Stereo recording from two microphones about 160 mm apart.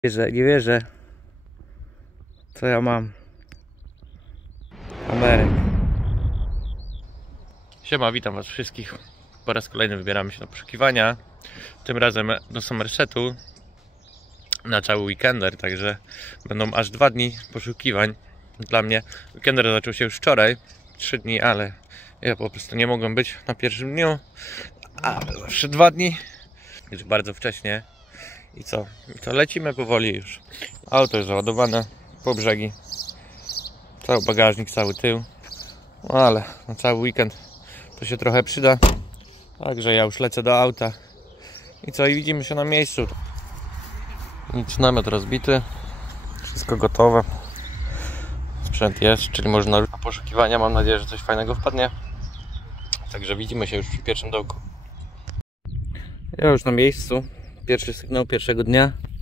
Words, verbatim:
wierzę, nie wierzę, co ja mam. Ameryk. Siema, witam was wszystkich. Po raz kolejny wybieramy się na poszukiwania. Tym razem do Somersetu na cały weekender, także będą aż dwa dni poszukiwań dla mnie. Weekender zaczął się już wczoraj, trzy dni, ale ja po prostu nie mogłem być na pierwszym dniu, a zawsze dwa dni, już bardzo wcześnie. I co? To lecimy powoli już. Auto jest załadowane po brzegi, cały bagażnik, cały tył, no ale na cały weekend to się trochę przyda. Także ja już lecę do auta. I co? I widzimy się na miejscu. Nic, namiot rozbity, wszystko gotowe, sprzęt jest, czyli można na poszukiwania. Mam nadzieję, że coś fajnego wpadnie. Także widzimy się już przy pierwszym dołku. Ja już na miejscu. Pierwszy sygnał pierwszego dnia.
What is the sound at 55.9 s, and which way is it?
Speech, 20° left (ahead or behind).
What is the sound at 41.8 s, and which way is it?
Speech, 20° left (ahead or behind).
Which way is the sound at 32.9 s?
80° left.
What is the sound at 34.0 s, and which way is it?
Speech, 10° left (ahead or behind).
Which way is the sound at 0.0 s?
15° left (ahead or behind).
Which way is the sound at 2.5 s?
10° left (ahead or behind).